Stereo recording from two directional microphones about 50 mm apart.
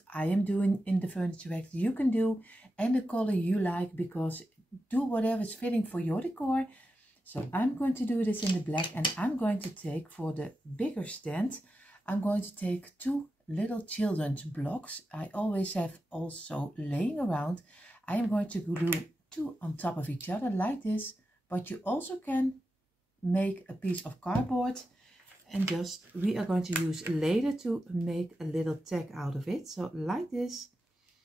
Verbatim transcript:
I am doing in the furniture wax, you can do, and the color you like, because do whatever is fitting for your decor. So I'm going to do this in the black, and I'm going to take, for the bigger stand, I'm going to take two little children's blocks. I always have also laying around. I am going to glue two on top of each other like this, but you also can make a piece of cardboard, and just we are going to use later to make a little tag out of it. So like this,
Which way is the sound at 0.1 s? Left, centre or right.
Left.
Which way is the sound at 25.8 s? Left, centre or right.
Centre.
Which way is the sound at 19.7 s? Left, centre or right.
Left.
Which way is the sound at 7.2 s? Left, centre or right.
Left.